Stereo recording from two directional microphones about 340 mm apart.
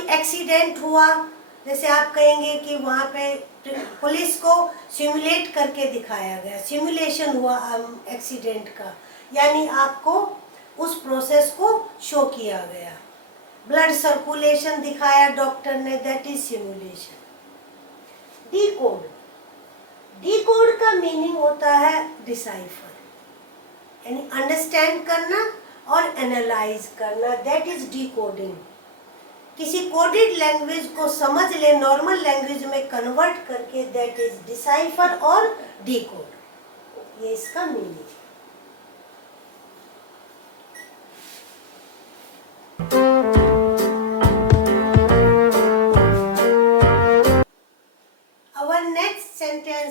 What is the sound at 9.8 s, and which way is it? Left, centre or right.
A woman's voice, centre.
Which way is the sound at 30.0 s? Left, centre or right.
Centre.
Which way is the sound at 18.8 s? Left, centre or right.
Left.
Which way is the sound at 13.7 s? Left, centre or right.
Centre.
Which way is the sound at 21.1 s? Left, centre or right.
Left.